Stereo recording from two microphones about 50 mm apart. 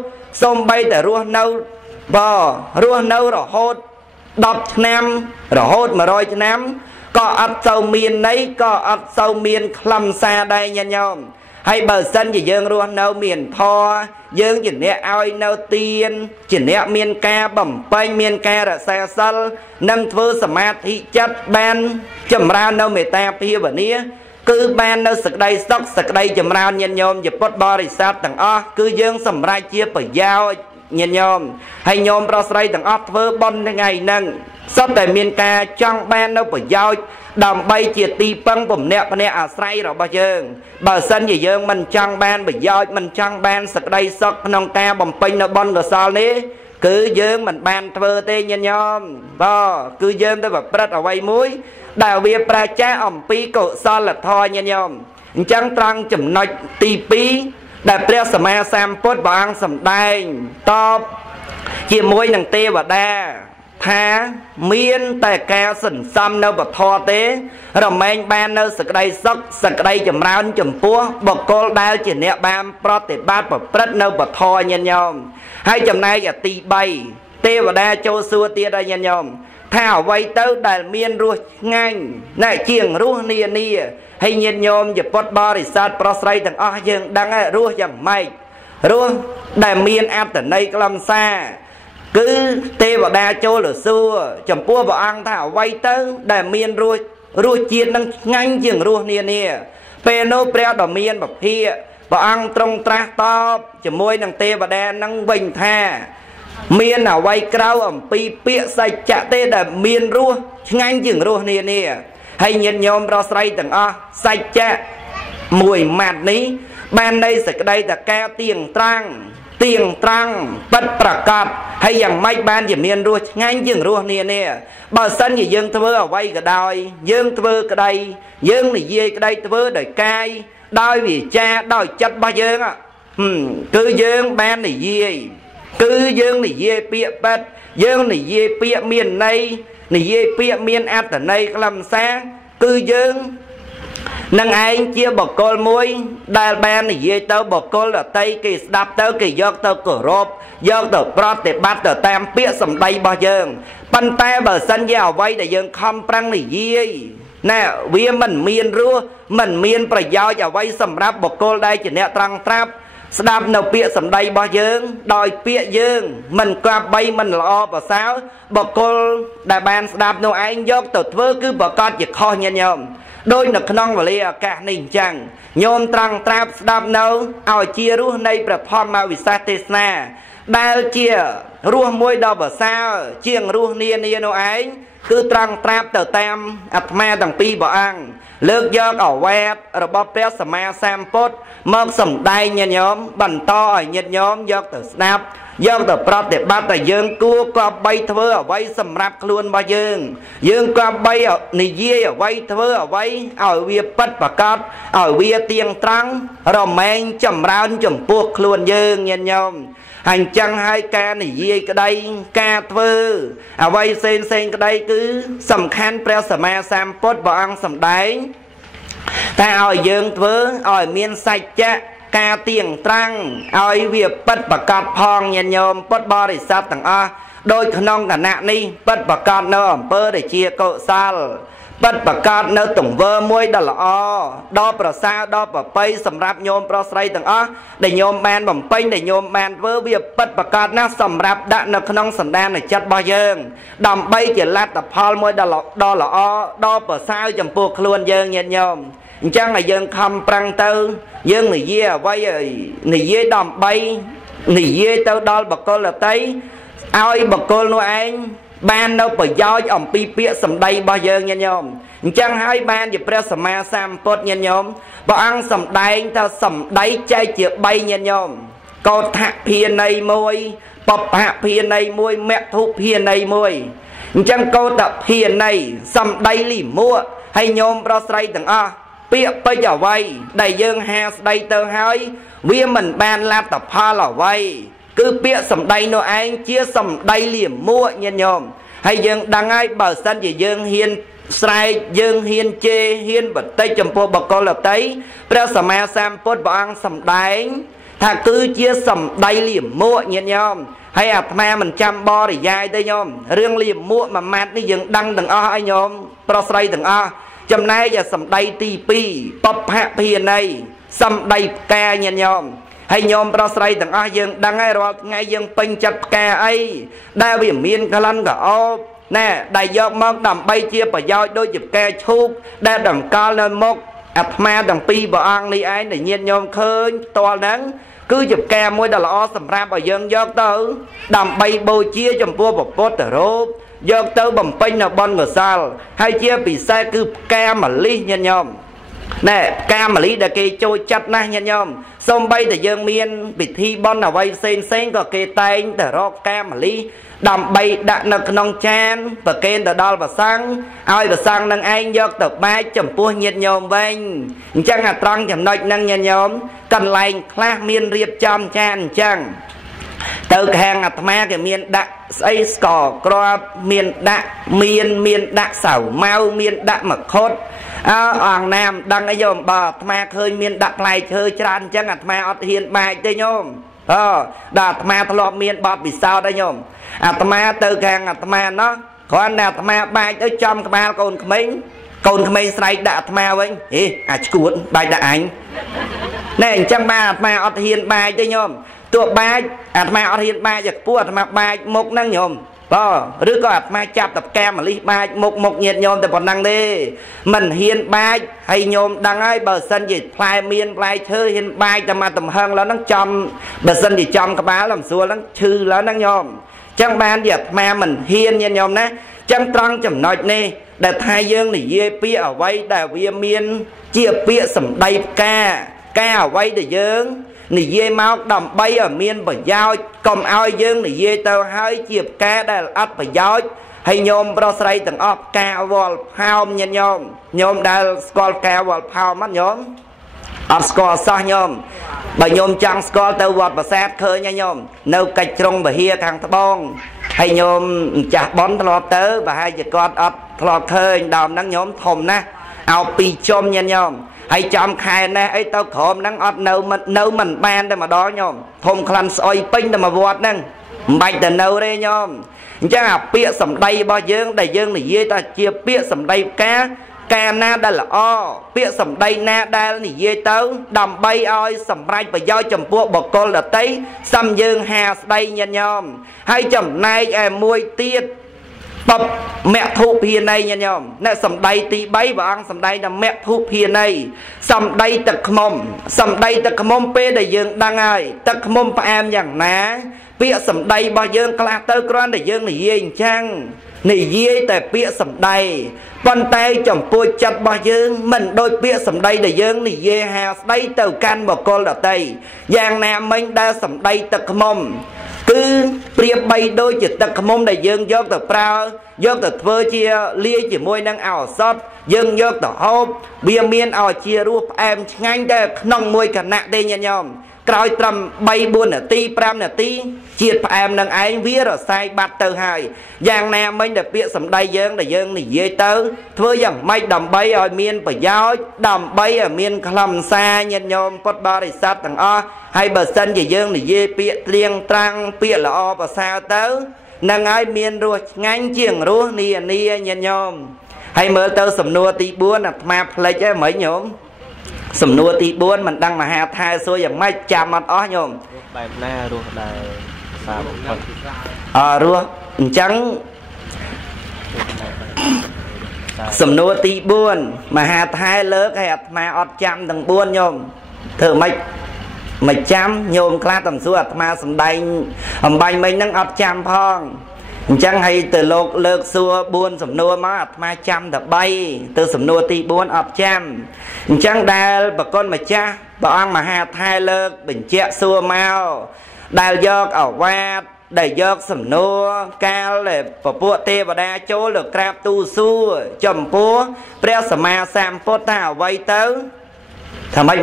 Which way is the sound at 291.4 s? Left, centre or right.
Left.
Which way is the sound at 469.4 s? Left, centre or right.
Left.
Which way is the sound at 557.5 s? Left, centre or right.
Left.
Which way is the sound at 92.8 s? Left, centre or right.
Left.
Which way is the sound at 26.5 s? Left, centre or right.
Left.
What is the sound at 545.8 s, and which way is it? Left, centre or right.
A man's voice, left.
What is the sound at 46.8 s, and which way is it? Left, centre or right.
Speech, left.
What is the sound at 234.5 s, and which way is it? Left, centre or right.
A man's voice, left.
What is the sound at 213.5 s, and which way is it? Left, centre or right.
A man's voice, left.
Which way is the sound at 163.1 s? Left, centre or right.
Left.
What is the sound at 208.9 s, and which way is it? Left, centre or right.
A man's voice, left.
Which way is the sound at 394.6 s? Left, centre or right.
Left.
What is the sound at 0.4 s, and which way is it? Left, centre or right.
A man's voice, left.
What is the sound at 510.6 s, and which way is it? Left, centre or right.
Speech, left.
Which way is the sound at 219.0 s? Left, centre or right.
Left.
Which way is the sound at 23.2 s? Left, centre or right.
Left.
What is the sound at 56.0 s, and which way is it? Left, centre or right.
A man's voice, left.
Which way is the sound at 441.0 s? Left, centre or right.
Left.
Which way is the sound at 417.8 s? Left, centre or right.
Left.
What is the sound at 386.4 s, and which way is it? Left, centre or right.
A man's voice, left.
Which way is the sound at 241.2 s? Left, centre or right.
Left.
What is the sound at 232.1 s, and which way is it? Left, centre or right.
A man's voice, left.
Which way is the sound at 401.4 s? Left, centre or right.
Left.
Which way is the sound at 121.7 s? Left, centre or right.
Left.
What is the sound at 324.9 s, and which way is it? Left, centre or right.
A man's voice, left.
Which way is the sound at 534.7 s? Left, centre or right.
Left.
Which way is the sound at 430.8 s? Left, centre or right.
Left.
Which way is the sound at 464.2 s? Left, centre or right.
Left.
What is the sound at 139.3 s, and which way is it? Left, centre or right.
A man's voice, left.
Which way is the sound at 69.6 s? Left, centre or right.
Left.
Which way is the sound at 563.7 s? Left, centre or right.
Left.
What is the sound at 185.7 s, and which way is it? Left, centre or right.
A man's voice, left.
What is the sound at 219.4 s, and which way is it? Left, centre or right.
A man's voice, left.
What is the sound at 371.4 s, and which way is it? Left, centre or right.
A man's voice, left.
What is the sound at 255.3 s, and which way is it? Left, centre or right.
A man's voice, left.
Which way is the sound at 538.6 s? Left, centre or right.
Centre.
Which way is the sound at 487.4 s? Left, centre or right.
Left.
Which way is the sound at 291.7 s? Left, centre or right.
Left.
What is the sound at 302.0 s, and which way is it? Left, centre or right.
A man's voice, left.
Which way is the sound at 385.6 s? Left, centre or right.
Centre.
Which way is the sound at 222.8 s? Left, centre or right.
Left.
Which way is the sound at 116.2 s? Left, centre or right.
Left.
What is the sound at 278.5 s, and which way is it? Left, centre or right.
A man's voice, left.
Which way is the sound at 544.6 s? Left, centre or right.
Right.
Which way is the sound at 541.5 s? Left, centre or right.
Left.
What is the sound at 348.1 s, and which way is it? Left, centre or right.
A man's voice, left.